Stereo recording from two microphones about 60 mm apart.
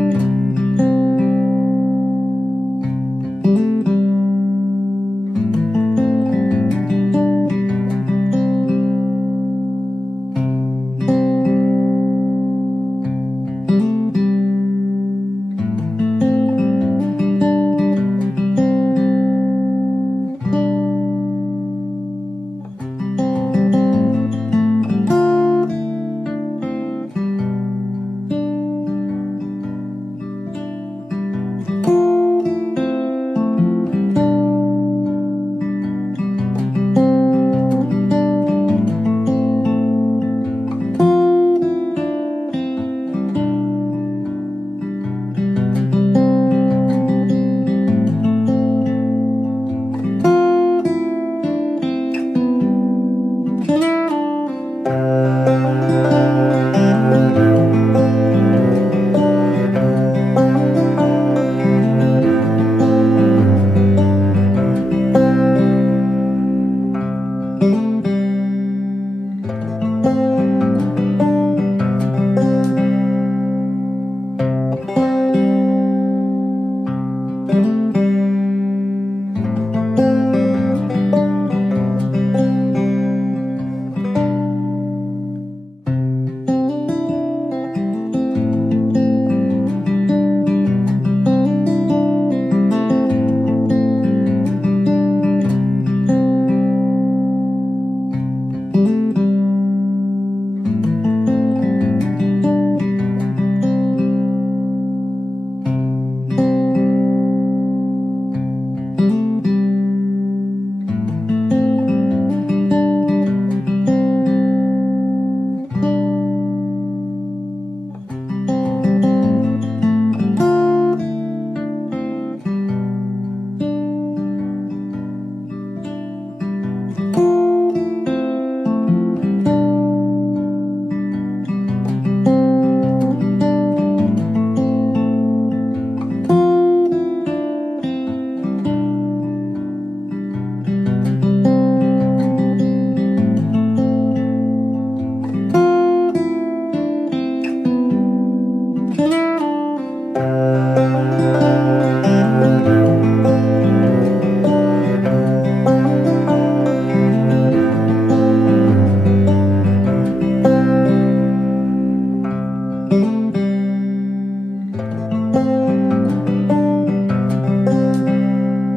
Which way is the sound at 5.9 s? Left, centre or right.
Centre.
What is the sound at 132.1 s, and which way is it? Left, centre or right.
Music, centre.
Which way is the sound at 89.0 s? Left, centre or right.
Centre.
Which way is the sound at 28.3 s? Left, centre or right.
Centre.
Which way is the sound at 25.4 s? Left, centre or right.
Centre.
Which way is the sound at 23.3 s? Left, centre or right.
Centre.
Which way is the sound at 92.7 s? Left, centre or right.
Centre.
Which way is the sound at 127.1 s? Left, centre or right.
Centre.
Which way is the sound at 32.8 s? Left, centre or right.
Centre.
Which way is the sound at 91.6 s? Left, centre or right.
Centre.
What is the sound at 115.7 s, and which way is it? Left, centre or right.
Music, centre.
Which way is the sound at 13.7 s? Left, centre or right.
Centre.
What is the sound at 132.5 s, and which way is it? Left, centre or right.
Music, centre.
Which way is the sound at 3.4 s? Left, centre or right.
Centre.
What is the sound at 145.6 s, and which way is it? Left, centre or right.
Music, centre.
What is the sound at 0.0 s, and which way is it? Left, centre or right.
Music, centre.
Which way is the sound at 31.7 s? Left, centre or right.
Centre.